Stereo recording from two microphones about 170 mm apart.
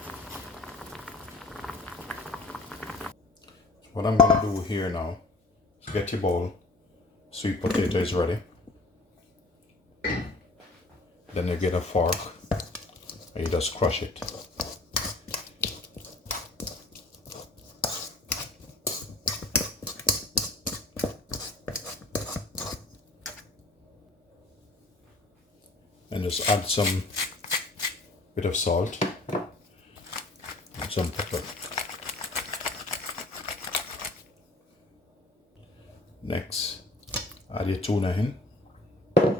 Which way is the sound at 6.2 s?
40° left (ahead or behind).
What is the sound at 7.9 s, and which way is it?
Speech, 30° left (ahead or behind).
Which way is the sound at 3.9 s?
25° left (ahead or behind).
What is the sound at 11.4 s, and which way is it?
Speech, 40° left (ahead or behind).